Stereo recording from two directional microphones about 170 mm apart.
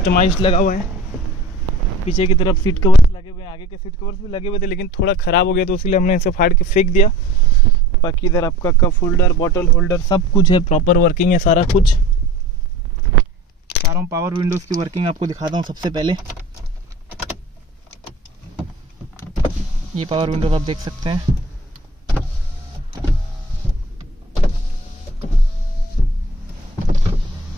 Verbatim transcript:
Customised लगा हुआ है। पीछे की तरफ सीट कवर्स लगे हुए हैं, आगे के सीट कवर्स भी लगे हुए थे लेकिन थोड़ा ख़राब हो गया तो इसलिए हमने इसे फाड़ के फेंक दिया। बाकी इधर आपका कप होल्डर, बॉटल होल्डर सब कुछ है, प्रॉपर वर्किंग है सारा कुछ। चारों पावर विंडोज़ की वर्किंग आपको दिखाता हूँ। सबसे पहले ये पावर विंडोज आप देख सकते हैं।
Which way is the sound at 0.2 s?
35° left (ahead or behind).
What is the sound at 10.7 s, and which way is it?
Speech, 60° left (ahead or behind).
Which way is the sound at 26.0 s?
40° left (ahead or behind).